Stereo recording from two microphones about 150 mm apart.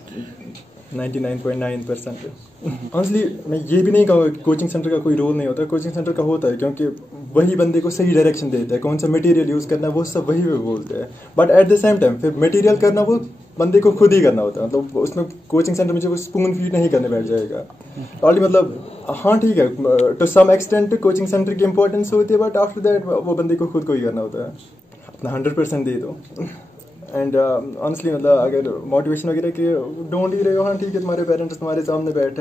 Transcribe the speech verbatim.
निन्यानवे पॉइंट नौ percent. Honestly मैं ये भी नहीं कहूँगा कि कोचिंग सेंटर का कोई रोल नहीं होता, कोचिंग सेंटर का होता है, क्योंकि वही बंदे को सही डायरेक्शन देता है, कौन सा मटेरियल यूज़ करना है वो सब वही वो बोलते हैं। But at the same time फिर मटेरियल करना वो बंदे को खुद ही करना होता है, मतलब उसमें कोचिंग सेंटर में जो स्पून फीड नहीं करने बैठ जाएगा ऑलरेडी। मतलब हाँ ठीक है, to some extent coaching centre की इंपॉर्टेंस होती है, बट आफ्टर दैट वो बंदे को खुद को ही करना होता है, अपना हंड्रेड परसेंट दे दो। एंड ऑनेस्टली मतलब अगर मोटिवेशन वगैरह के ढूंढ ही रहे हो, हाँ ठीक है, तुम्हारे पेरेंट्स तुम्हारे सामने बैठे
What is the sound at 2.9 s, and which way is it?
A man's voice, 15° left (ahead or behind).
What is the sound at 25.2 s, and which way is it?
A man's voice, 15° left (ahead or behind).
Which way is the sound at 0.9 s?
10° left (ahead or behind).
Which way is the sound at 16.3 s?
15° left (ahead or behind).